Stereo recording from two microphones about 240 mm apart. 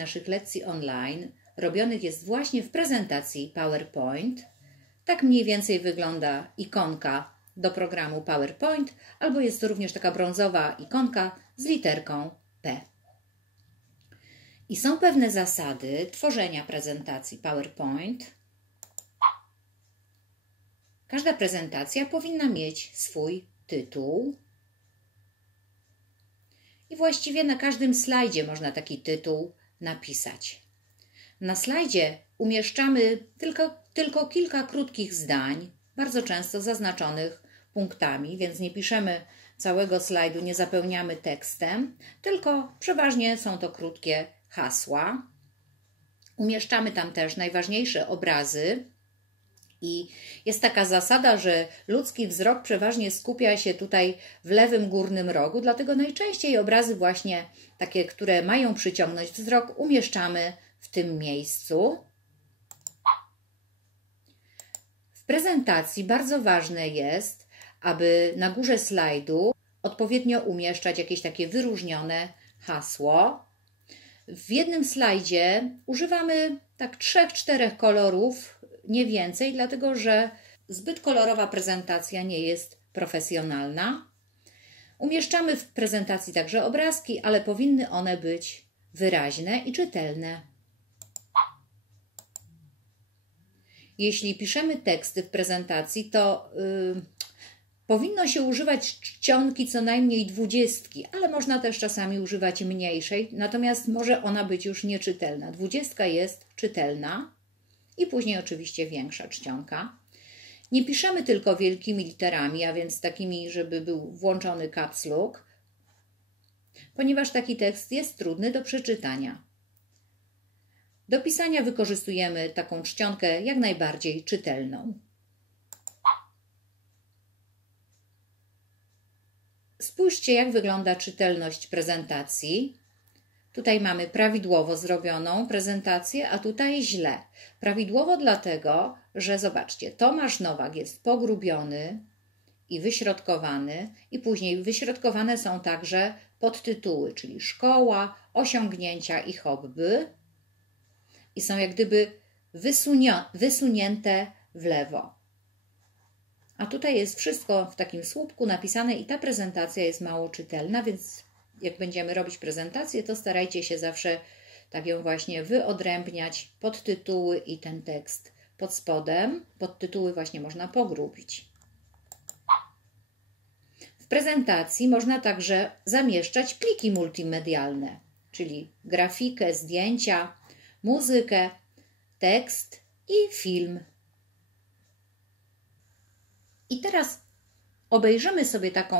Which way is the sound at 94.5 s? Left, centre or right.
Right.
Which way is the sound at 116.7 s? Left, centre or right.
Right.